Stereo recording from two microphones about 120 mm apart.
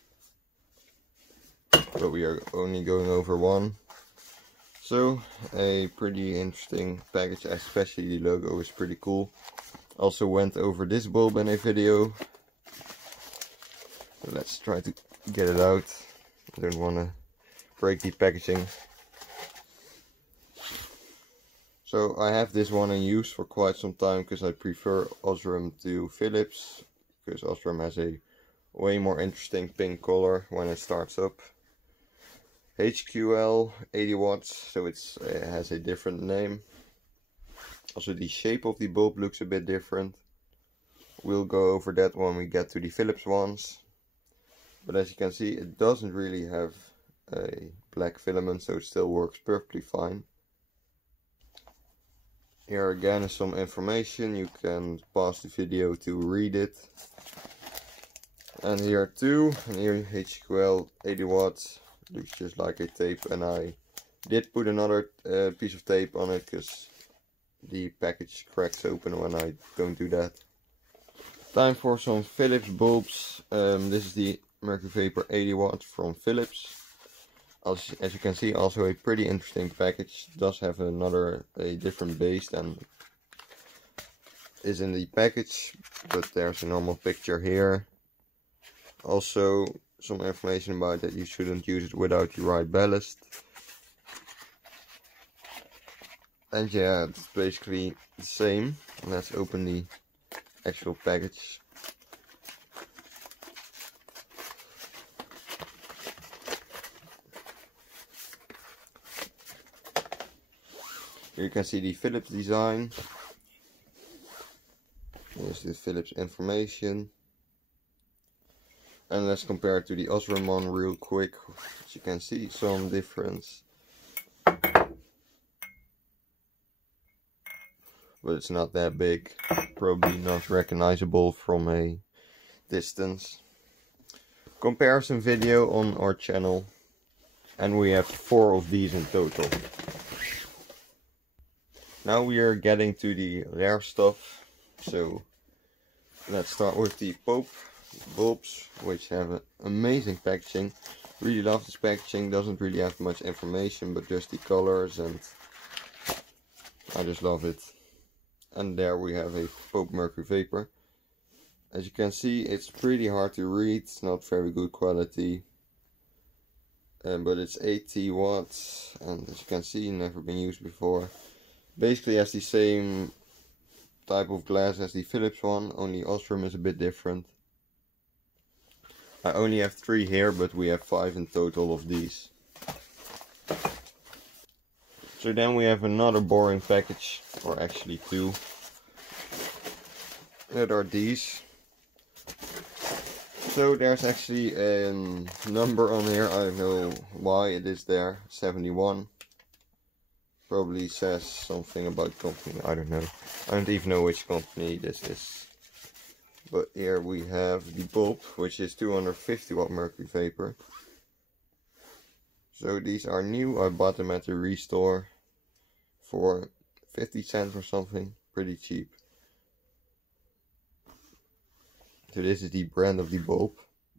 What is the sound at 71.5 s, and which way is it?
Speech, 50° right (ahead or behind).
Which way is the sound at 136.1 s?
45° right (ahead or behind).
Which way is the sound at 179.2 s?
40° right (ahead or behind).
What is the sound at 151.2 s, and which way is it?
Speech, 55° right (ahead or behind).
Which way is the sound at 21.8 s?
40° right (ahead or behind).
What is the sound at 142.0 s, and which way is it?
Speech, 35° right (ahead or behind).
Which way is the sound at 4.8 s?
50° right (ahead or behind).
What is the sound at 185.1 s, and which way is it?
Speech, 50° right (ahead or behind).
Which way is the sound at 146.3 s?
50° right (ahead or behind).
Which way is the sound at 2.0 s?
50° right (ahead or behind).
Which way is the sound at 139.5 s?
20° right (ahead or behind).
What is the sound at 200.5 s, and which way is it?
Speech, 40° right (ahead or behind).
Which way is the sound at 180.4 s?
50° right (ahead or behind).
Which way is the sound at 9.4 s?
15° right (ahead or behind).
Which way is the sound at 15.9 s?
25° right (ahead or behind).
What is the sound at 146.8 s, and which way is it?
Speech, 25° right (ahead or behind).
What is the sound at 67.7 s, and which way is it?
Speech, 35° right (ahead or behind).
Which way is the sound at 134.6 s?
25° right (ahead or behind).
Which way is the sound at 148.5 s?
25° right (ahead or behind).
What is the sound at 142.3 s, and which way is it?
Speech, 60° right (ahead or behind).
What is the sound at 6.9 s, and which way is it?
Speech, 40° right (ahead or behind).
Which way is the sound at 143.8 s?
55° right (ahead or behind).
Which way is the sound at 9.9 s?
40° right (ahead or behind).